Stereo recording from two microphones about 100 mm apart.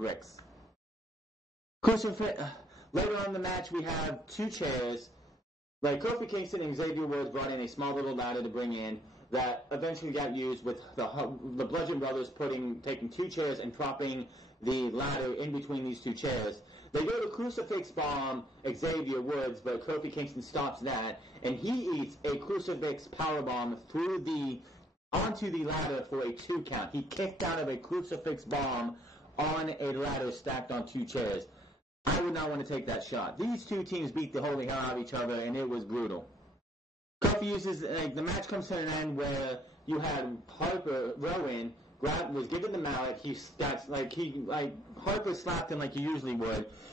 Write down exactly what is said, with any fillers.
Ricks. Crucifix. Later on in the match, we have two chairs. Like Kofi Kingston and Xavier Woods brought in a small little ladder to bring in that eventually got used with the the Bludgeon Brothers putting taking two chairs and propping the ladder in between these two chairs. They go to Crucifix Bomb Xavier Woods, but Kofi Kingston stops that, and he eats a Crucifix Powerbomb through the onto the ladder for a two count. He kicked out of a Crucifix Bomb on a ladder stacked on two chairs. I would not want to take that shot. These two teams beat the holy hell out of each other, and it was brutal. Kofi uses, like, the match comes to an end where you had Harper, Rowan, grab, was given the mallet. He got, like, he, like, Harper slapped him like he usually would.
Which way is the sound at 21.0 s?
50° left (ahead or behind).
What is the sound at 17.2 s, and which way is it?
A man's voice, centre (ahead or behind).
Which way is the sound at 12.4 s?
40° left (ahead or behind).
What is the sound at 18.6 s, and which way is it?
A man's voice, 35° left (ahead or behind).